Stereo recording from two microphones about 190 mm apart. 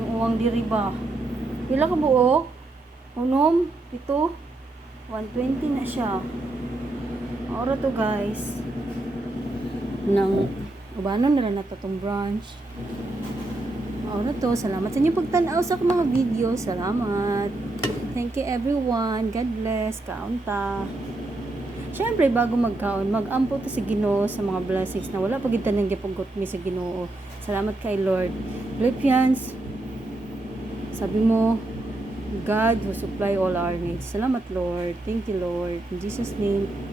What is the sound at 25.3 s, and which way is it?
A woman's voice, 10° right (ahead or behind).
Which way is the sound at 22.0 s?
10° right (ahead or behind).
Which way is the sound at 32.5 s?
10° right (ahead or behind).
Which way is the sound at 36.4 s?
15° right (ahead or behind).